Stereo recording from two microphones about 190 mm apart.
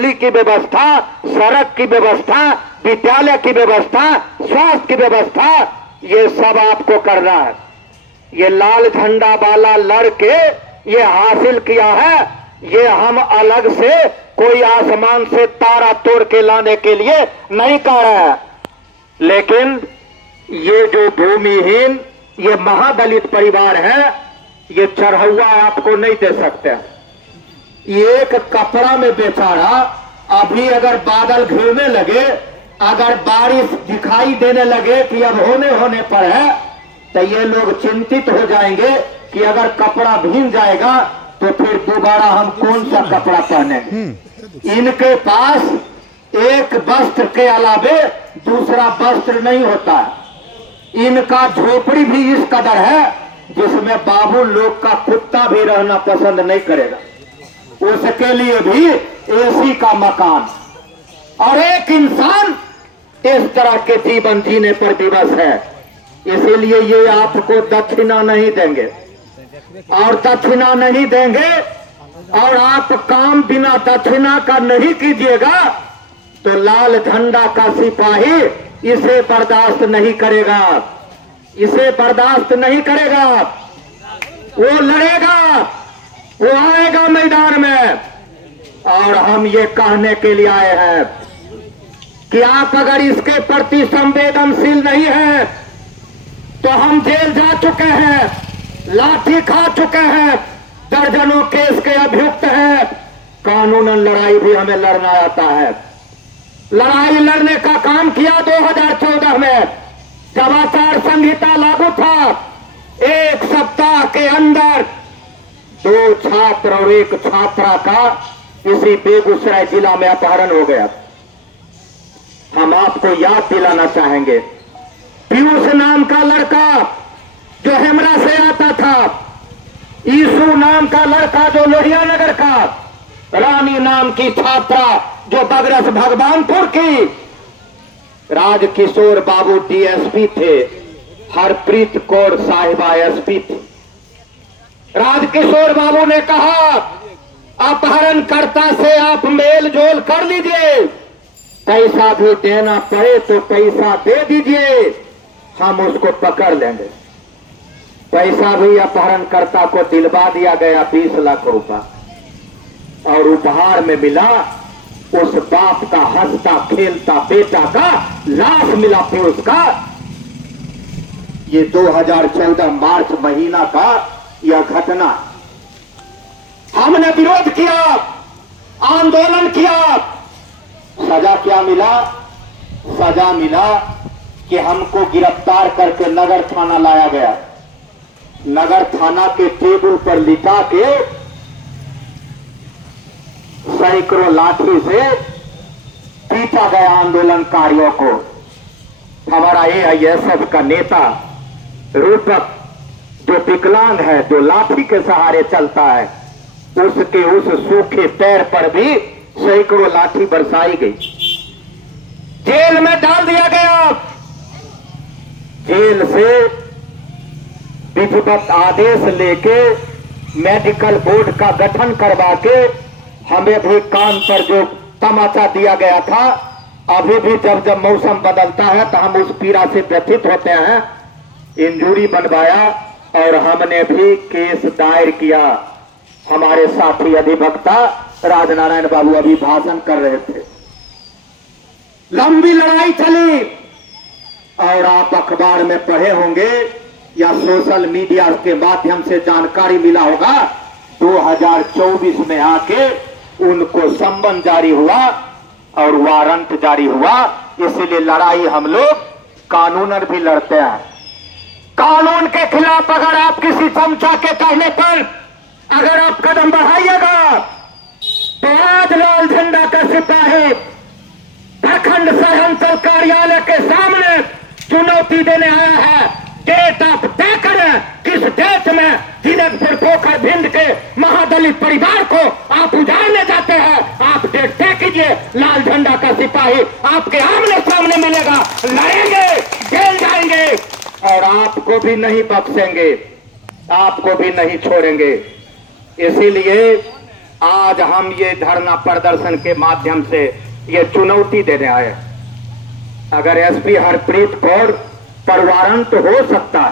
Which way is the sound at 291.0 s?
75° right (ahead or behind).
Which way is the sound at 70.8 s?
70° right (ahead or behind).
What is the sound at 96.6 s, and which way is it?
Speech, 65° right (ahead or behind).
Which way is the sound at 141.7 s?
50° right (ahead or behind).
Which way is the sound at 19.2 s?
65° right (ahead or behind).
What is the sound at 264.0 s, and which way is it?
Speech, 40° right (ahead or behind).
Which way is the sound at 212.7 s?
60° right (ahead or behind).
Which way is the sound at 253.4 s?
55° right (ahead or behind).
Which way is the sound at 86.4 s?
65° right (ahead or behind).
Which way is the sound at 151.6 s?
60° right (ahead or behind).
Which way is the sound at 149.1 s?
55° right (ahead or behind).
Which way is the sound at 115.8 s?
65° right (ahead or behind).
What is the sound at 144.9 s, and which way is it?
Speech, 50° right (ahead or behind).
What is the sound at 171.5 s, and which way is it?
Speech, 55° right (ahead or behind).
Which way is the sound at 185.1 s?
25° right (ahead or behind).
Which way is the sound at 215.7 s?
60° right (ahead or behind).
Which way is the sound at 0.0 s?
60° right (ahead or behind).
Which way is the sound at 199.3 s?
65° right (ahead or behind).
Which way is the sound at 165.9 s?
65° right (ahead or behind).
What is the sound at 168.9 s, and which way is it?
Speech, 60° right (ahead or behind).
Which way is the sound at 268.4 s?
65° right (ahead or behind).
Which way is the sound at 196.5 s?
45° right (ahead or behind).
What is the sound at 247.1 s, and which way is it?
A man's voice, 55° right (ahead or behind).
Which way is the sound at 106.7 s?
65° right (ahead or behind).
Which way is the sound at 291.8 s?
65° right (ahead or behind).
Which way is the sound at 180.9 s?
35° right (ahead or behind).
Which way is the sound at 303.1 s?
65° right (ahead or behind).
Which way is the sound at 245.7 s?
65° right (ahead or behind).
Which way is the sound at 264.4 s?
60° right (ahead or behind).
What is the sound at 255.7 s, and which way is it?
Speech, 40° right (ahead or behind).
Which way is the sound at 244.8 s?
40° right (ahead or behind).